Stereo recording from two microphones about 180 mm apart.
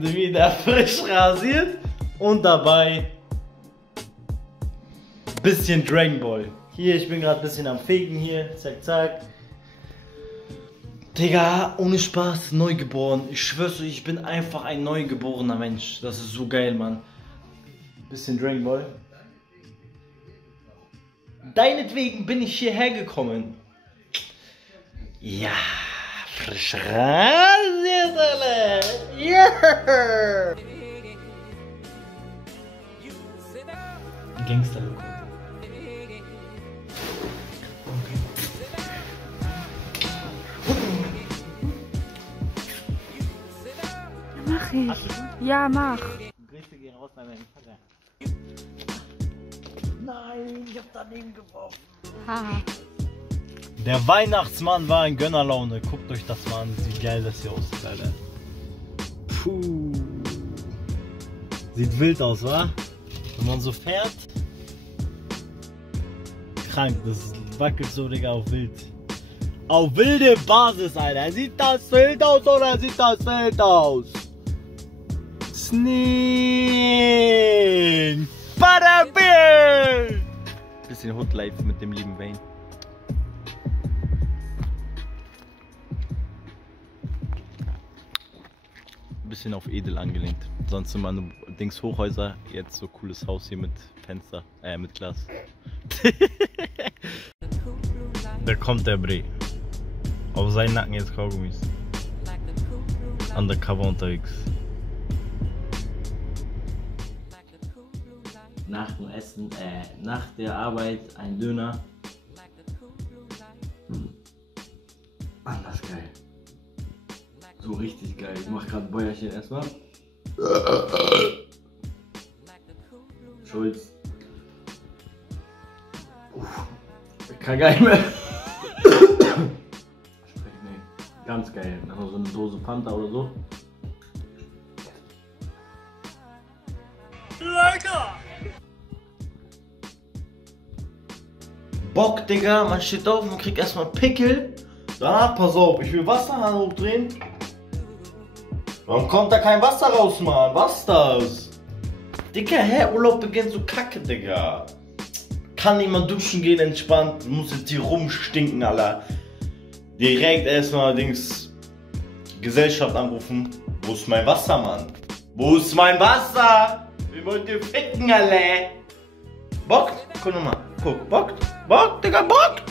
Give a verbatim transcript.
Wieder frisch rasiert und dabei bisschen Dragon Ball. Hier, ich bin gerade ein bisschen am Fegen hier, zack zack. Digga, ohne Spaß, neugeboren. Ich schwör's euch, ich bin einfach ein neugeborener Mensch. Das ist so geil, Mann. Bisschen Dragon Ball. Deinetwegen bin ich hierher gekommen. Ja, frisch rasiert, alle. Yeah. Gangster-Look. Mach ich. Ja, mach. Grüße gehen raus bei meinem Vater. Nein, ich hab daneben geworfen. Haha. Der Weihnachtsmann war in Gönnerlaune. Guckt euch das mal an, wie geil das hier aussieht, Alter. Puh. Sieht wild aus, wa? Wenn man so fährt. Krank, das wackelt so, Digga, auf wild. Auf wilde Basis, Alter. Sieht das wild aus oder sieht das wild aus? Sneak! Butterbeer! Bisschen Hoodlife mit dem lieben Wayne. Bisschen auf edel angelehnt. Sonst immer nur Dings Hochhäuser, jetzt so cooles Haus hier mit Fenster, äh mit Glas. Da kommt der Bre. Auf seinen Nacken jetzt Kaugummis. Undercover unterwegs. Nach dem Essen, äh, nach der Arbeit ein Döner. Anders geil. So richtig geil. Ich mach grad Bäuerchen erstmal. Schulz. Ich kann gar nicht mehr. Ganz geil. Noch so eine Dose Fanta oder so. Lecker! Bock, Digga. Man steht auf und kriegt erstmal Pickel. Danach, pass auf, ich will Wasserhahn hochdrehen. Warum kommt da kein Wasser raus, Mann? Was ist das? Digga, hä? Urlaub beginnt so kacke, Digga. Kann niemand duschen gehen, entspannt. Muss jetzt hier rumstinken, Alter. Direkt erstmal Dings Gesellschaft anrufen. Wo ist mein Wasser, Mann? Wo ist mein Wasser? Wie wollt ihr ficken, Alter? Bockt? Guck nochmal. Guck, bockt? Bockt, Digga, bockt?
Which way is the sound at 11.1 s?
Centre (ahead or behind).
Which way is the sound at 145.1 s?
15° right (ahead or behind).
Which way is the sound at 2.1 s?
15° left (ahead or behind).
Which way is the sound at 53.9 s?
Centre (ahead or behind).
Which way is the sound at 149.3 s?
20° right (ahead or behind).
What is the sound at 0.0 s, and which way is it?
Speech, centre (ahead or behind).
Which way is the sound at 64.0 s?
Centre (ahead or behind).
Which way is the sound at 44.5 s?
10° left (ahead or behind).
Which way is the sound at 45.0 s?
Centre (ahead or behind).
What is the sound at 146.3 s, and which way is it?
Speech, 30° right (ahead or behind).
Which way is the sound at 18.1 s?
20° right (ahead or behind).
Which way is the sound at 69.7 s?
45° right (ahead or behind).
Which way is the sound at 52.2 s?
Centre (ahead or behind).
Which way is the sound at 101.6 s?
Centre (ahead or behind).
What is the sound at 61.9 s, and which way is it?
Speech, 20° right (ahead or behind).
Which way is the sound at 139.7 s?
Centre (ahead or behind).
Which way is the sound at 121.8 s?
Centre (ahead or behind).